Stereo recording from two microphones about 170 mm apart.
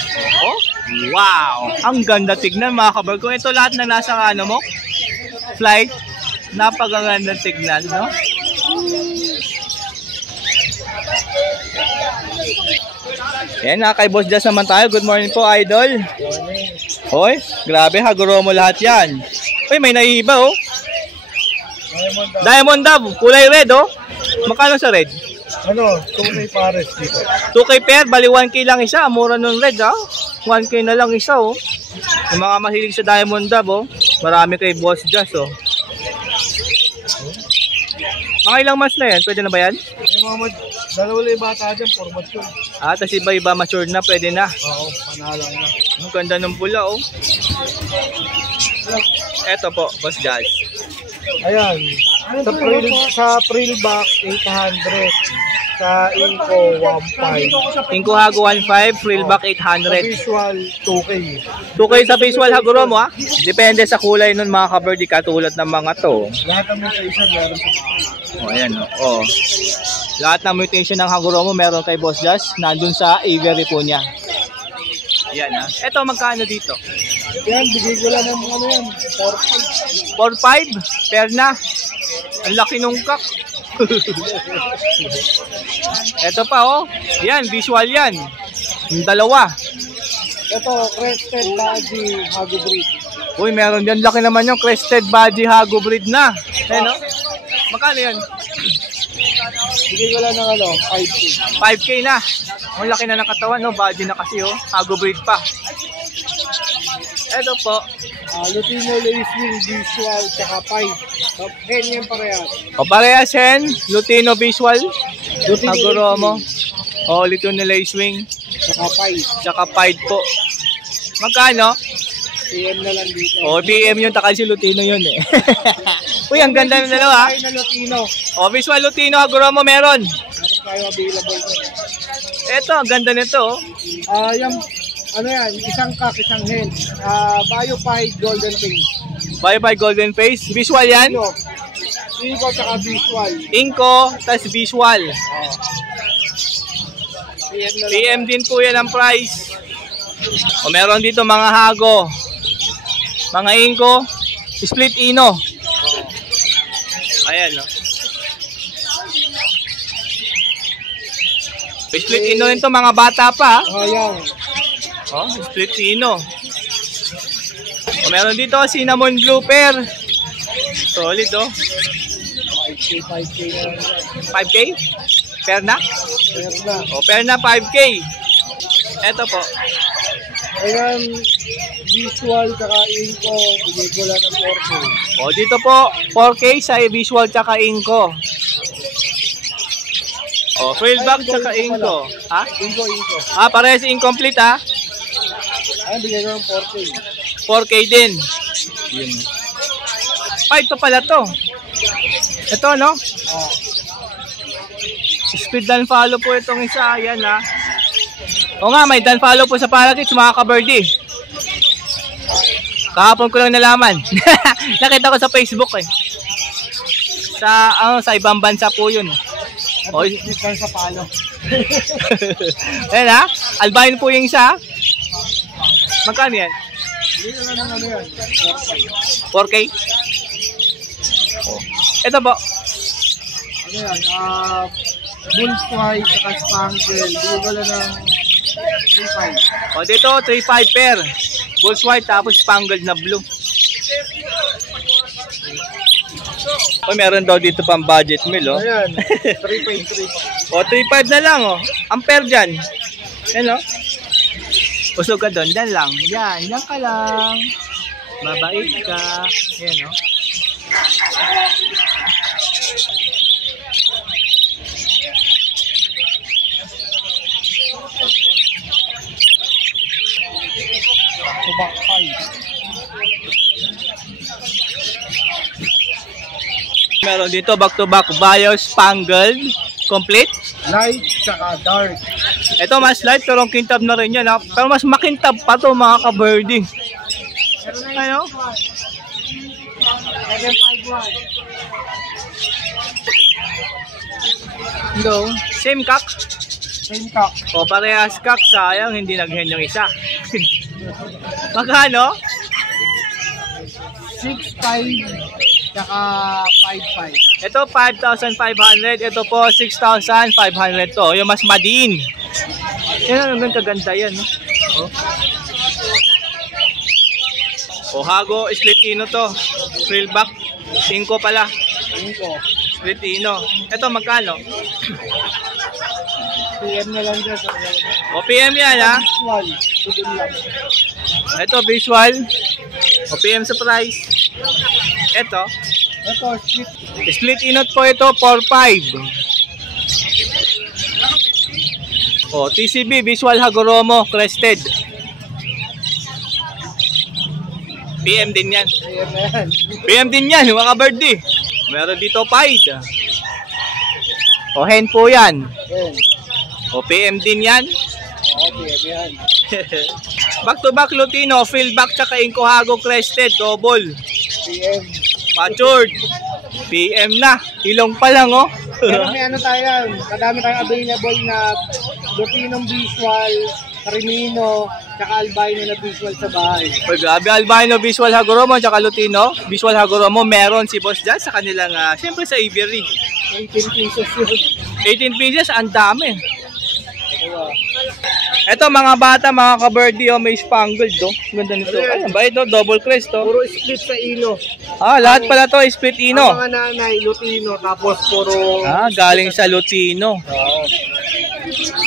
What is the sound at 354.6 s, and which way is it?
Speech, centre (ahead or behind).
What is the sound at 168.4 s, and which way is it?
Speech, 5° right (ahead or behind).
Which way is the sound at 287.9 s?
5° right (ahead or behind).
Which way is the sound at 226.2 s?
5° right (ahead or behind).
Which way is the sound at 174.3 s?
5° left (ahead or behind).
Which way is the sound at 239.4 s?
45° left (ahead or behind).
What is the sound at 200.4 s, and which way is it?
Speech, 5° right (ahead or behind).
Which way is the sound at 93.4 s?
10° left (ahead or behind).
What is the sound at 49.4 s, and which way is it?
Speech, 5° right (ahead or behind).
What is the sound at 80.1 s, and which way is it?
Speech, 5° left (ahead or behind).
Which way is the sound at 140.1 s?
15° right (ahead or behind).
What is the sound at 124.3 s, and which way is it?
Speech, 30° left (ahead or behind).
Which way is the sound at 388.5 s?
5° left (ahead or behind).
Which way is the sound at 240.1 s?
15° right (ahead or behind).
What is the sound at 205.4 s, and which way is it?
Speech, 5° right (ahead or behind).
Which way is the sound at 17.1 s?
10° left (ahead or behind).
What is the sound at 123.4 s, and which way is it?
Speech, centre (ahead or behind).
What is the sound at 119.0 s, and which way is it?
Speech, 10° left (ahead or behind).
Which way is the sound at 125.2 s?
20° left (ahead or behind).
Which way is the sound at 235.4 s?
25° left (ahead or behind).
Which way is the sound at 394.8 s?
5° left (ahead or behind).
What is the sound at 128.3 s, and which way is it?
Speech, 10° right (ahead or behind).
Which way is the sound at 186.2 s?
10° right (ahead or behind).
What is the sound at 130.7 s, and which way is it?
Speech, 45° left (ahead or behind).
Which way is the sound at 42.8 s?
Centre (ahead or behind).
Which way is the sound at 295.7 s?
10° left (ahead or behind).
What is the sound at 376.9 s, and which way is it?
Speech, 5° right (ahead or behind).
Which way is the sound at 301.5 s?
Centre (ahead or behind).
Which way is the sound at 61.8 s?
10° left (ahead or behind).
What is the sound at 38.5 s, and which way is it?
Speech, 5° left (ahead or behind).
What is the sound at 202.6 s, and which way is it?
Speech, 5° right (ahead or behind).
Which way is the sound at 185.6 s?
25° right (ahead or behind).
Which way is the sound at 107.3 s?
20° left (ahead or behind).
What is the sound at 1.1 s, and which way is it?
Speech, centre (ahead or behind).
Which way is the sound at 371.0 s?
Centre (ahead or behind).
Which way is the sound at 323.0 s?
Centre (ahead or behind).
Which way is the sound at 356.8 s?
5° right (ahead or behind).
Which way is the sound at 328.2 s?
Centre (ahead or behind).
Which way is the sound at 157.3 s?
15° right (ahead or behind).